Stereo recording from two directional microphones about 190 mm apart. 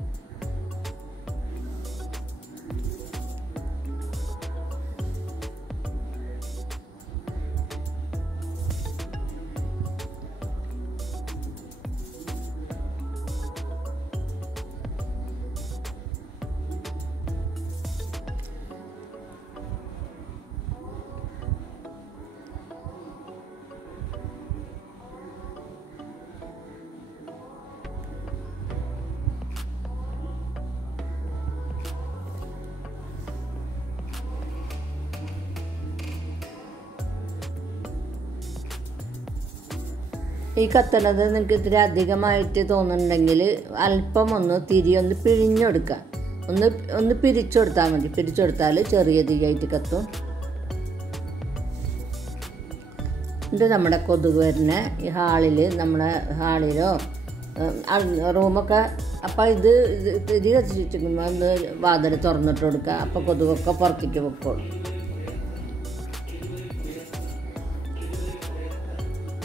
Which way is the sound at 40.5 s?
15° right (ahead or behind).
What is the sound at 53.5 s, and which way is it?
Speech, 15° right (ahead or behind).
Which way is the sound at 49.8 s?
Centre (ahead or behind).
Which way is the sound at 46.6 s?
15° right (ahead or behind).